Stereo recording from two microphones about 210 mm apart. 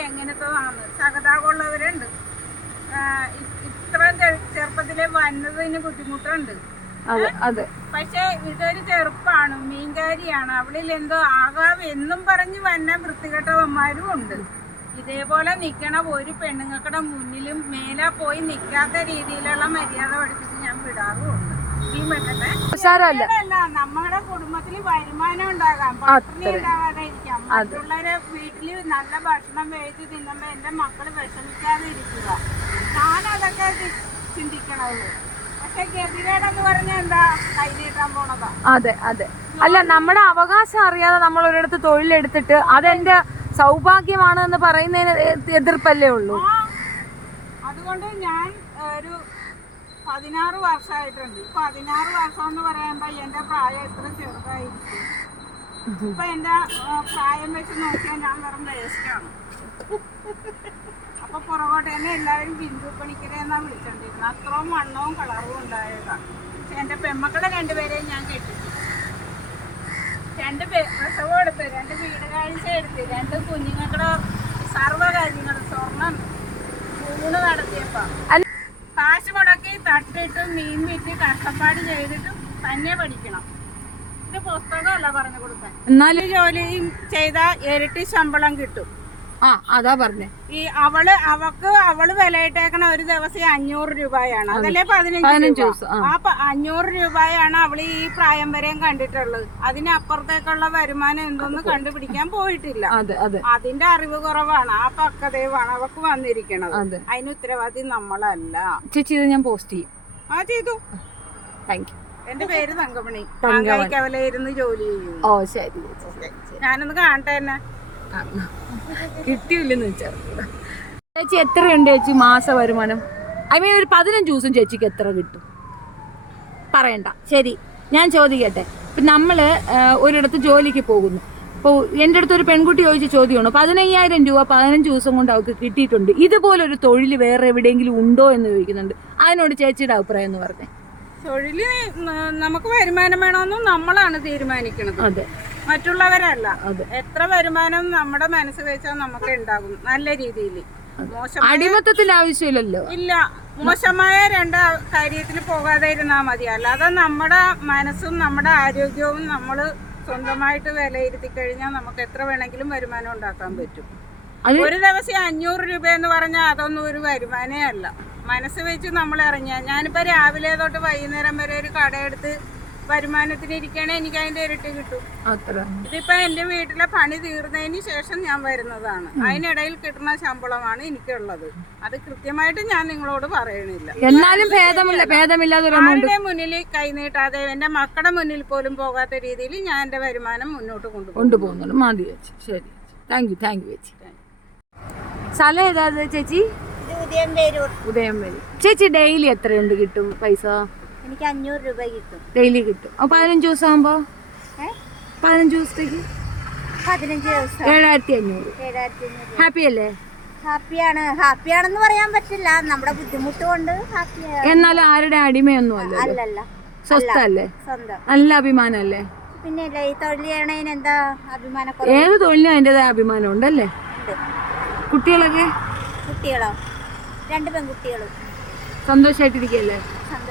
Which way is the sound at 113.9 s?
Centre (ahead or behind).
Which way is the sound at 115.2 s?
20° right (ahead or behind).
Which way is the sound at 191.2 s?
40° right (ahead or behind).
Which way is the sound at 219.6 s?
5° right (ahead or behind).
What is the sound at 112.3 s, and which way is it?
Speech, 20° right (ahead or behind).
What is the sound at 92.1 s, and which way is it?
Speech, 10° right (ahead or behind).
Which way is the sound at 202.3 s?
40° right (ahead or behind).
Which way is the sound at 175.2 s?
40° right (ahead or behind).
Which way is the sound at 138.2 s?
35° right (ahead or behind).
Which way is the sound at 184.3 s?
40° right (ahead or behind).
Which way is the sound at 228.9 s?
40° right (ahead or behind).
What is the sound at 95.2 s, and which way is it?
Speech, 50° right (ahead or behind).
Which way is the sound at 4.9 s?
10° right (ahead or behind).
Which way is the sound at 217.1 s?
40° right (ahead or behind).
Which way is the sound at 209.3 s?
45° right (ahead or behind).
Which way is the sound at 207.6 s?
35° right (ahead or behind).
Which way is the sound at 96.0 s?
15° right (ahead or behind).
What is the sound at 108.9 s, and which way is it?
Speech, 50° right (ahead or behind).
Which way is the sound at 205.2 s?
40° right (ahead or behind).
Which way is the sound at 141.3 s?
5° right (ahead or behind).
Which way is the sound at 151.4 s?
35° right (ahead or behind).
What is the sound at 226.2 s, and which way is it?
Speech, 5° right (ahead or behind).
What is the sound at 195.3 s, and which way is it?
A woman's voice, 20° right (ahead or behind).